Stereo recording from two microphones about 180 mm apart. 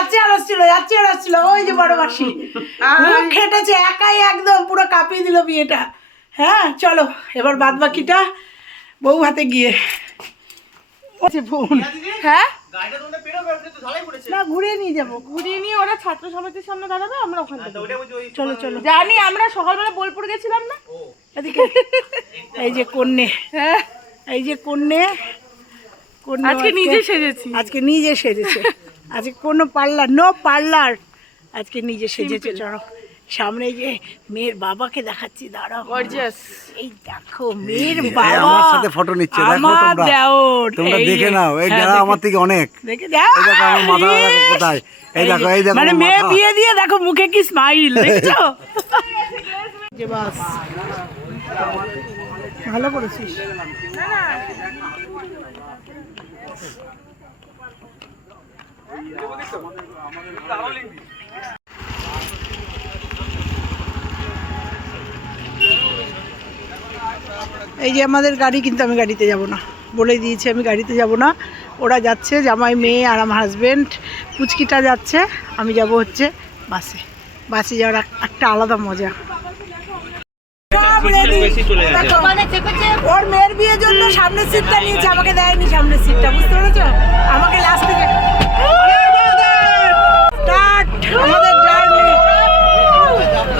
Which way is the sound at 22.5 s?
10° left (ahead or behind).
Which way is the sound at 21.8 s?
10° right (ahead or behind).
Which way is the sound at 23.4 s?
5° right (ahead or behind).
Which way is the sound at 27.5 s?
15° left (ahead or behind).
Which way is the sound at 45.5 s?
20° right (ahead or behind).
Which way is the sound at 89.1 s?
45° left (ahead or behind).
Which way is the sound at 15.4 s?
5° right (ahead or behind).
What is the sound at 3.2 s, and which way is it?
A woman's voice, 10° left (ahead or behind).